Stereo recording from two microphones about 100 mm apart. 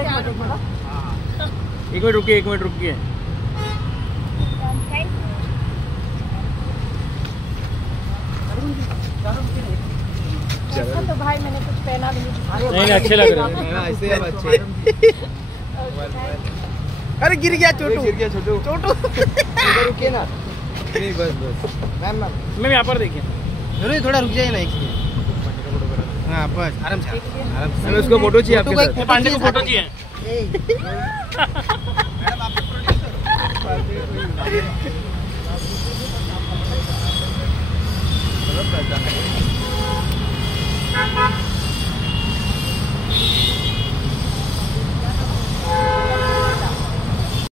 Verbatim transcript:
एक मिनट रुकिए, एक मिनट रुकिए। तो भाई मैंने कुछ पहना भी नहीं। नहीं अच्छे लग रहे हैं ऐसे अब अच्छे। अरे गिर गया छोटू, गिर गया छोटू छोटू रुकिए ना। नहीं बस बस मैम मैम मैम यहाँ पर देखिए। जरूर थोड़ा रुक जाइए ना एक सेकंड। हाँ बस आराम से आराम से। उसको फोटो चाहिए आपके साथ। पांडे को फोटो चाहिए। मैडम आप प्रोड्यूसर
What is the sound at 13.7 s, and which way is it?
Speech, 10° right (ahead or behind).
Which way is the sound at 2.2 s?
25° left (ahead or behind).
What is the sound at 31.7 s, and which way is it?
Vehicle, 20° right (ahead or behind).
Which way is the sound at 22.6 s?
20° left (ahead or behind).